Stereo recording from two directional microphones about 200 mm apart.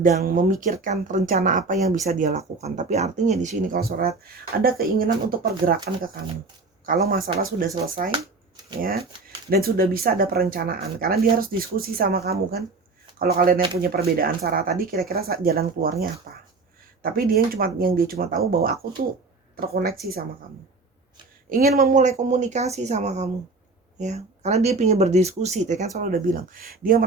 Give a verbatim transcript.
sedang memikirkan rencana apa yang bisa dia lakukan. Tapi artinya di sini kalau saudara ada keinginan untuk pergerakan ke kamu. Kalau masalah sudah selesai, ya, dan sudah bisa ada perencanaan, karena dia harus diskusi sama kamu kan. Kalau kalian yang punya perbedaan cara tadi, kira-kira jalan keluarnya apa? Tapi dia yang cuma yang dia cuma tahu bahwa aku tuh terkoneksi sama kamu, ingin memulai komunikasi sama kamu, ya, karena dia ingin berdiskusi. Tadi kan selalu udah bilang dia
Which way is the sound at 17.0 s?
45° right (ahead or behind).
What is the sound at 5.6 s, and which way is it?
Speech, 30° right (ahead or behind).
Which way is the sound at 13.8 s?
45° right (ahead or behind).